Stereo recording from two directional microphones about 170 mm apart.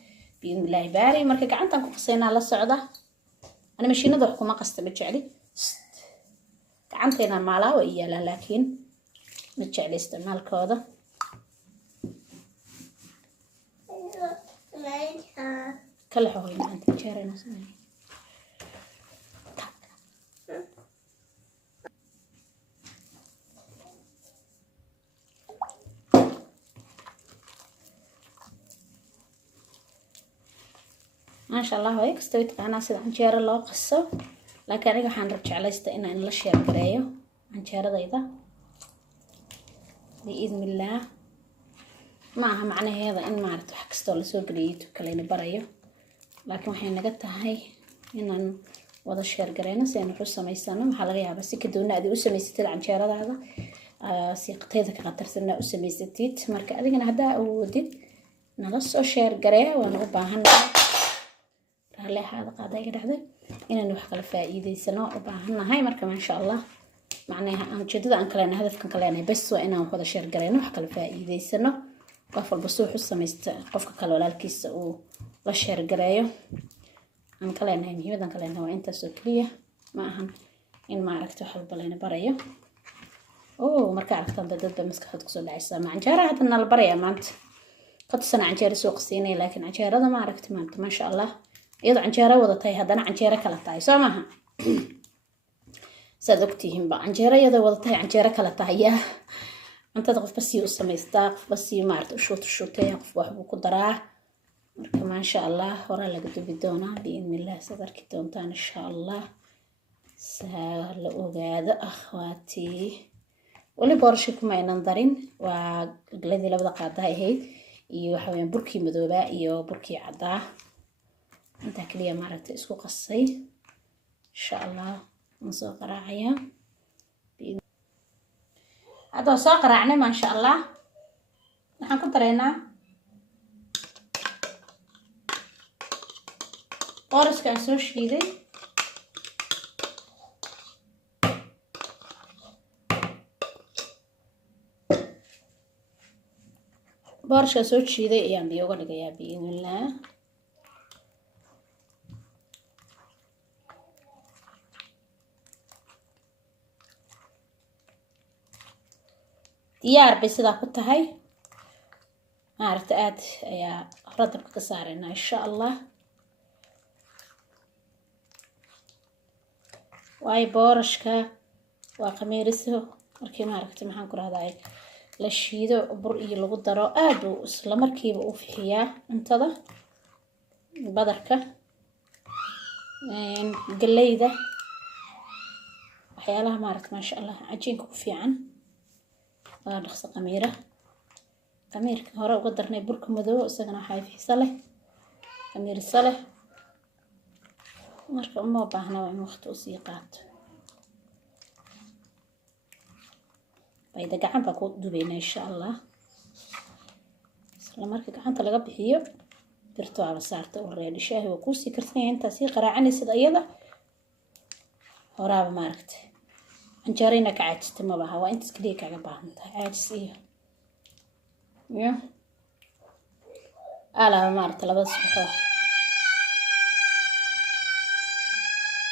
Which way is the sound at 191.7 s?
30° right (ahead or behind).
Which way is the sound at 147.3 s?
25° right (ahead or behind).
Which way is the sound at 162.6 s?
30° right (ahead or behind).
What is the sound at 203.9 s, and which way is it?
Speech, 30° right (ahead or behind).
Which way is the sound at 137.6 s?
35° right (ahead or behind).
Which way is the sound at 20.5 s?
5° right (ahead or behind).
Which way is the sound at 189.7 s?
25° right (ahead or behind).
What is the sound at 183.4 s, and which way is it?
Speech, 30° right (ahead or behind).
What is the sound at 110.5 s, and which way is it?
Speech, 30° right (ahead or behind).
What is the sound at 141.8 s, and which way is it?
Crunch, 10° right (ahead or behind).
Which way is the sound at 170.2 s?
25° right (ahead or behind).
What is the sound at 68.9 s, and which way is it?
Speech, 25° right (ahead or behind).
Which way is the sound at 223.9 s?
30° right (ahead or behind).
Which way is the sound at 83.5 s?
25° right (ahead or behind).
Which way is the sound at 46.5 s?
30° right (ahead or behind).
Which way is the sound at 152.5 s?
Centre (ahead or behind).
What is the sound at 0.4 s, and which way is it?
A woman's voice, 35° right (ahead or behind).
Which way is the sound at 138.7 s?
10° right (ahead or behind).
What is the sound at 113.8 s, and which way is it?
Speech, 25° right (ahead or behind).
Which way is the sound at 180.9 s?
25° right (ahead or behind).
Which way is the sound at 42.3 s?
25° right (ahead or behind).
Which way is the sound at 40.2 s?
35° right (ahead or behind).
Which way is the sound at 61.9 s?
35° right (ahead or behind).